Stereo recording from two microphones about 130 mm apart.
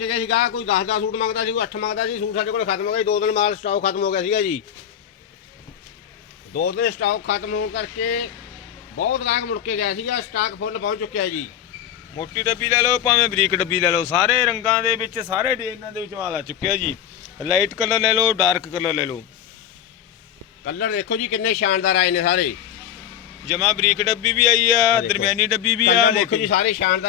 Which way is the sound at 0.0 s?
50° left (ahead or behind).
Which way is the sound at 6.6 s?
90° left.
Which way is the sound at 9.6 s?
70° left (ahead or behind).